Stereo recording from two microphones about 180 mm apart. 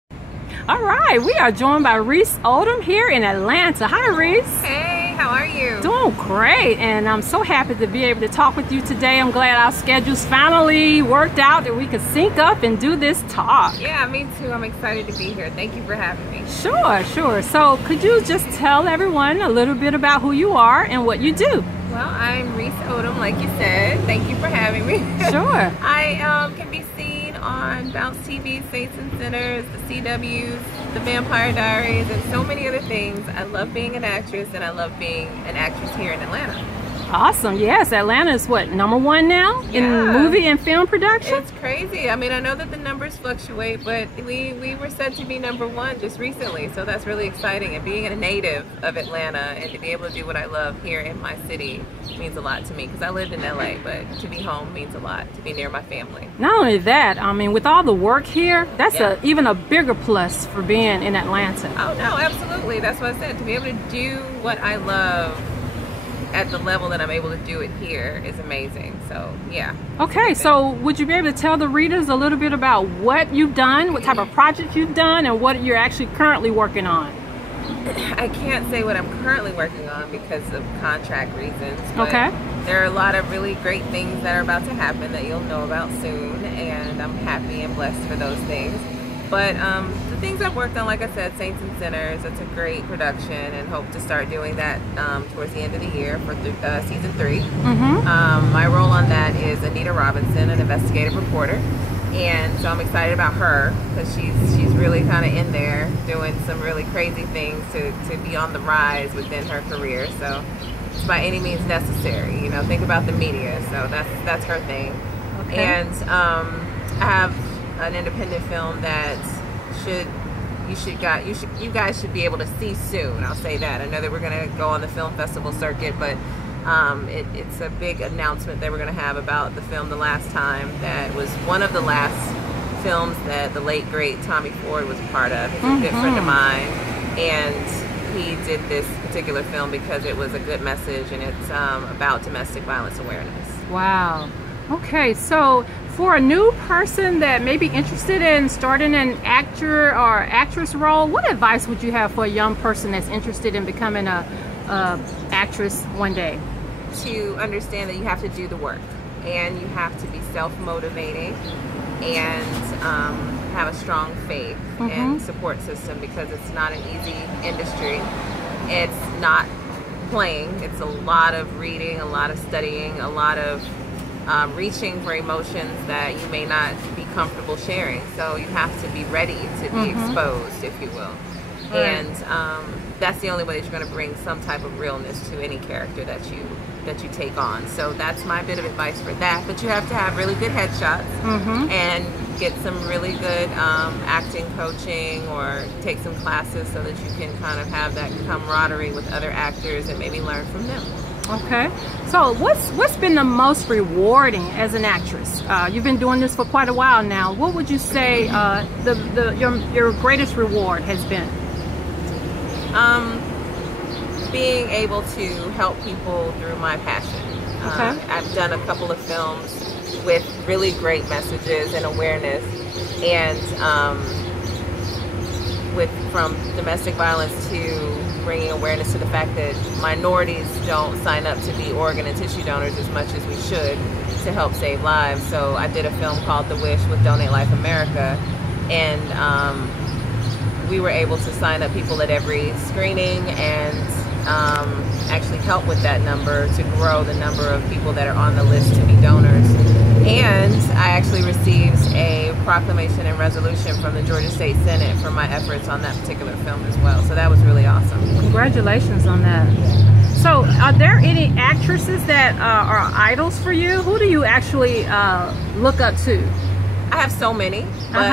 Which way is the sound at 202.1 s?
10° right (ahead or behind).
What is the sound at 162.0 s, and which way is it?
Speech, centre (ahead or behind).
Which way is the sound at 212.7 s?
Centre (ahead or behind).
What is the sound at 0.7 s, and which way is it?
Speech, 5° right (ahead or behind).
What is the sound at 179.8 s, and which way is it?
Speech, centre (ahead or behind).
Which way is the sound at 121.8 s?
5° right (ahead or behind).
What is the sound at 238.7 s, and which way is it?
Speech, centre (ahead or behind).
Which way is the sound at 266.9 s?
Centre (ahead or behind).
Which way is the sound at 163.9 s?
5° right (ahead or behind).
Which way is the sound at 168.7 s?
Centre (ahead or behind).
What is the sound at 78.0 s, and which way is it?
Speech, centre (ahead or behind).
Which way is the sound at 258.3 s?
5° left (ahead or behind).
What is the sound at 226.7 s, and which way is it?
Speech, centre (ahead or behind).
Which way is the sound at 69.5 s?
Centre (ahead or behind).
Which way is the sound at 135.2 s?
Centre (ahead or behind).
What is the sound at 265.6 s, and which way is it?
Speech, 15° left (ahead or behind).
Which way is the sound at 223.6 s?
5° left (ahead or behind).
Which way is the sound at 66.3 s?
Centre (ahead or behind).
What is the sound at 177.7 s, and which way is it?
Speech, centre (ahead or behind).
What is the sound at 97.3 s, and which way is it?
Speech, 5° left (ahead or behind).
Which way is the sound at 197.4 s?
Centre (ahead or behind).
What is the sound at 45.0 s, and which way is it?
Speech, 5° right (ahead or behind).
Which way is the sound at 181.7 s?
Centre (ahead or behind).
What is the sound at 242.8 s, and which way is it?
Speech, centre (ahead or behind).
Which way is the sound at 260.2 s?
Centre (ahead or behind).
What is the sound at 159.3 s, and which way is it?
Speech, centre (ahead or behind).